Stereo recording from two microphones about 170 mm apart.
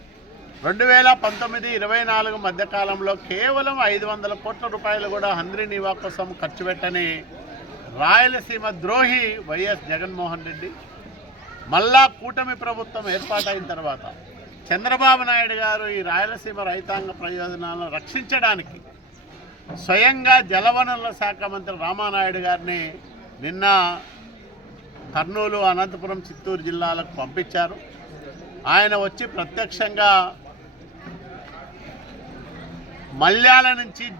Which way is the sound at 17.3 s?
25° left (ahead or behind).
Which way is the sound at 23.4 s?
25° left (ahead or behind).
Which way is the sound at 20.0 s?
30° left (ahead or behind).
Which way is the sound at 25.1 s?
30° left (ahead or behind).